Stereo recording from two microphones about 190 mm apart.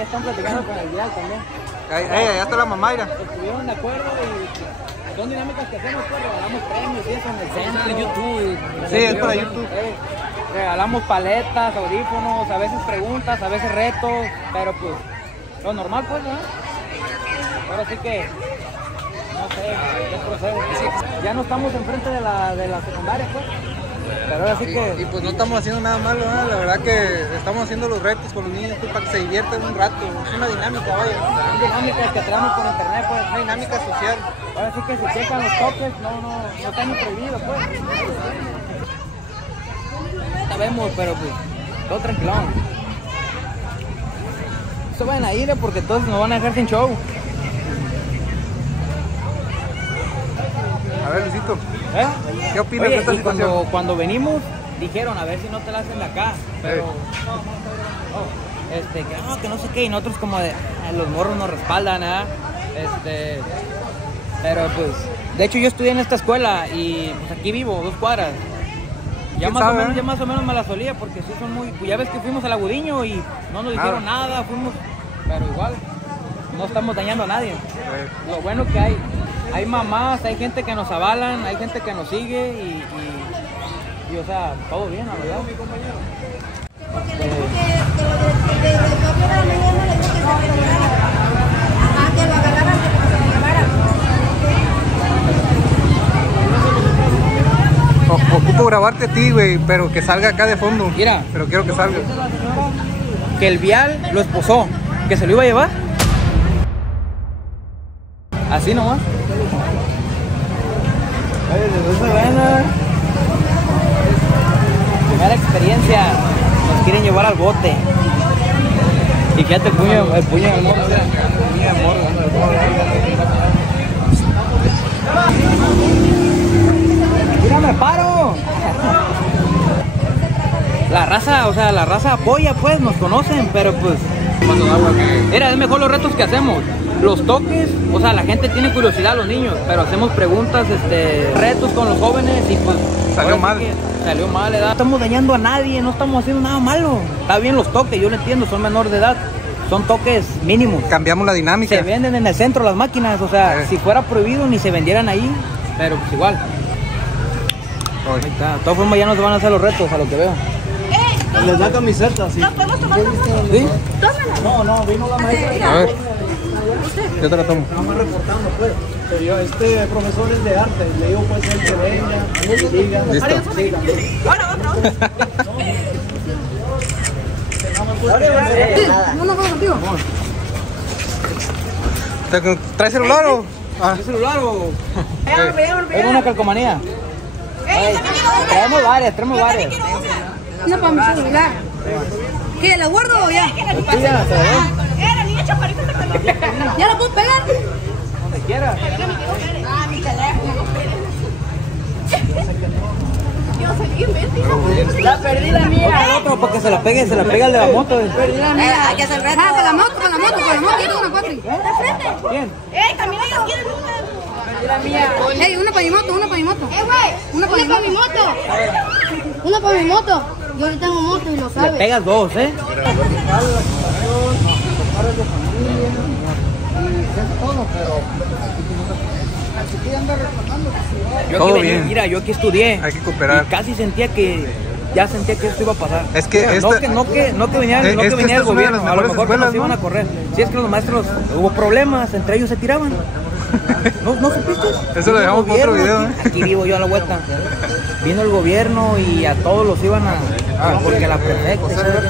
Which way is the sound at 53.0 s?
10° right (ahead or behind).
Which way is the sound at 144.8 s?
15° right (ahead or behind).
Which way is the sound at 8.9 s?
15° right (ahead or behind).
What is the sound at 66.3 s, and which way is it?
Speech, 5° right (ahead or behind).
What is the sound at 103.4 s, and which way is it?
Speech, centre (ahead or behind).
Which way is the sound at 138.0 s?
5° right (ahead or behind).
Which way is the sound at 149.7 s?
10° right (ahead or behind).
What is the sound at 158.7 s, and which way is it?
Speech, 5° right (ahead or behind).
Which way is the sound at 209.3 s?
45° right (ahead or behind).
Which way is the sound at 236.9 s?
15° right (ahead or behind).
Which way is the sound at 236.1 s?
Centre (ahead or behind).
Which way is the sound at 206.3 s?
20° left (ahead or behind).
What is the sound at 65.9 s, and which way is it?
Speech, 20° right (ahead or behind).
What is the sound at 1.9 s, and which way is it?
A man's voice, 10° right (ahead or behind).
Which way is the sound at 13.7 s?
Centre (ahead or behind).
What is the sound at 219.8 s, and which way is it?
Speech, 20° right (ahead or behind).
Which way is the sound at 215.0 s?
50° right (ahead or behind).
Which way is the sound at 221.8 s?
Centre (ahead or behind).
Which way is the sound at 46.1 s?
Centre (ahead or behind).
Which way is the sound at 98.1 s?
10° right (ahead or behind).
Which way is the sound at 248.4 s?
15° right (ahead or behind).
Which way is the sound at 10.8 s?
Centre (ahead or behind).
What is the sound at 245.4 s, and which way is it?
Speech, 15° right (ahead or behind).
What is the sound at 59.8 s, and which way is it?
Speech, 5° right (ahead or behind).